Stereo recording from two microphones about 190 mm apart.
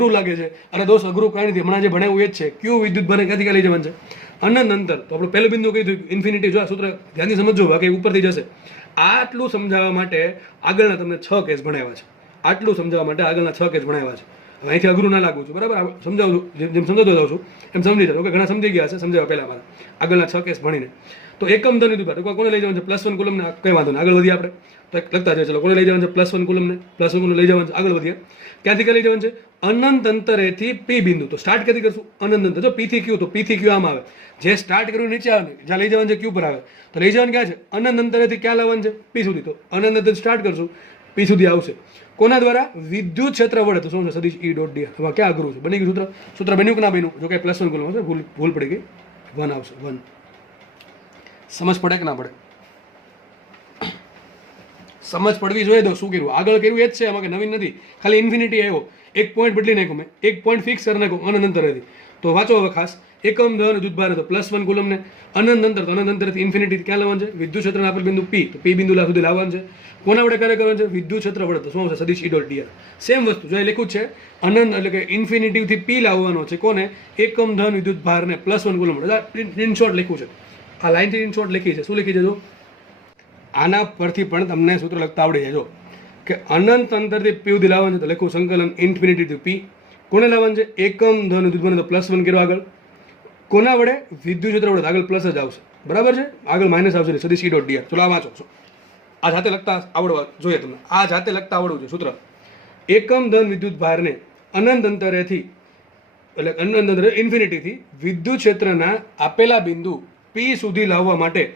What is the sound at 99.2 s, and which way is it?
A man's voice, 30° left (ahead or behind).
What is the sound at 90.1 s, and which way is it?
A man's voice, 55° left (ahead or behind).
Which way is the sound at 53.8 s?
25° left (ahead or behind).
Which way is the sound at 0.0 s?
50° left (ahead or behind).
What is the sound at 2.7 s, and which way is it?
A man's voice, 55° left (ahead or behind).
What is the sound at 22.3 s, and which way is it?
A man's voice, 55° left (ahead or behind).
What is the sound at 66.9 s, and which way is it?
A man's voice, 50° left (ahead or behind).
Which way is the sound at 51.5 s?
35° left (ahead or behind).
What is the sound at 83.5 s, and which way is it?
A man's voice, 50° left (ahead or behind).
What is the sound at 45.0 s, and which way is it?
A man's voice, 55° left (ahead or behind).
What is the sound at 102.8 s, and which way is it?
A man's voice, 50° left (ahead or behind).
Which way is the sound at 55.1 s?
25° left (ahead or behind).